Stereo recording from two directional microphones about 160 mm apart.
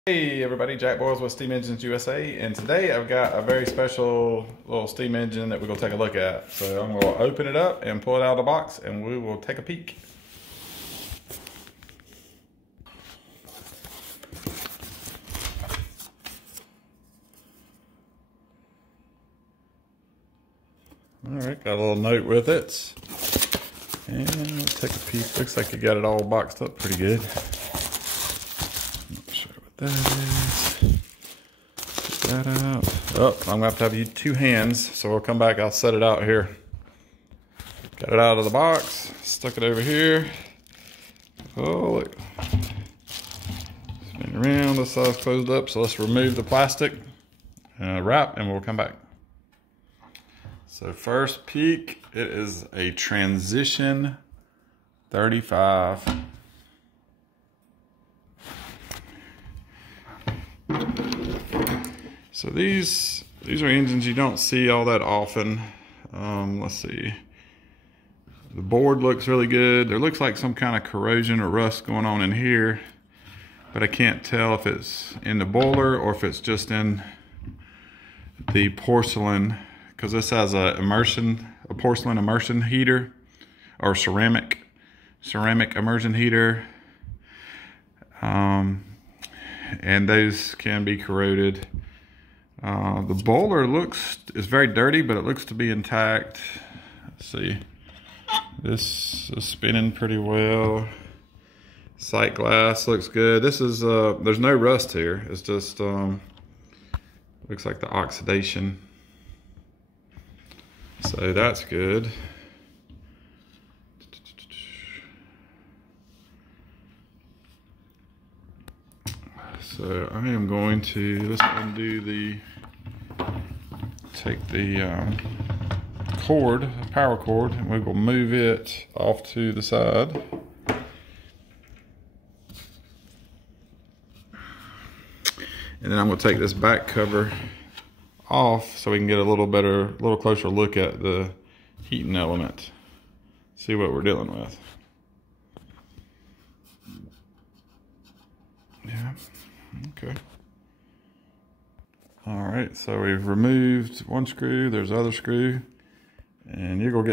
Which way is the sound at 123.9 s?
30° right (ahead or behind).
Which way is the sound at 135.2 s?
15° right (ahead or behind).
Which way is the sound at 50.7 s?
10° right (ahead or behind).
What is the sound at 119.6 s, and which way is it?
Speech, 20° right (ahead or behind).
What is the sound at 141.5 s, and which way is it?
Speech, centre (ahead or behind).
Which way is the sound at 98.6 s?
55° right (ahead or behind).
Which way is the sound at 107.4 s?
5° right (ahead or behind).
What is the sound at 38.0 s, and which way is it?
Speech, 20° right (ahead or behind).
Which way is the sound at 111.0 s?
10° right (ahead or behind).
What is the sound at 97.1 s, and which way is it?
Speech, 30° right (ahead or behind).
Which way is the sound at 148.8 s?
20° right (ahead or behind).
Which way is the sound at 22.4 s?
30° right (ahead or behind).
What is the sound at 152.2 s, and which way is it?
Speech, 15° right (ahead or behind).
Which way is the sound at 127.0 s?
35° right (ahead or behind).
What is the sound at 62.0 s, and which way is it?
Speech, 10° right (ahead or behind).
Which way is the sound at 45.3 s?
5° right (ahead or behind).